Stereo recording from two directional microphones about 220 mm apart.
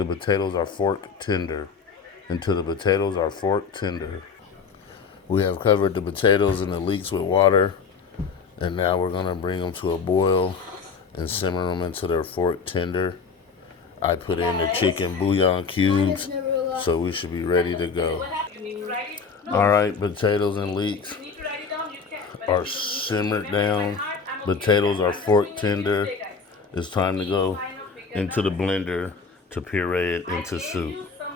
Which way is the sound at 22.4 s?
20° left (ahead or behind).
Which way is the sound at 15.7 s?
25° left (ahead or behind).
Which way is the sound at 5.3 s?
25° left (ahead or behind).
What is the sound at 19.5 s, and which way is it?
Speech, 10° left (ahead or behind).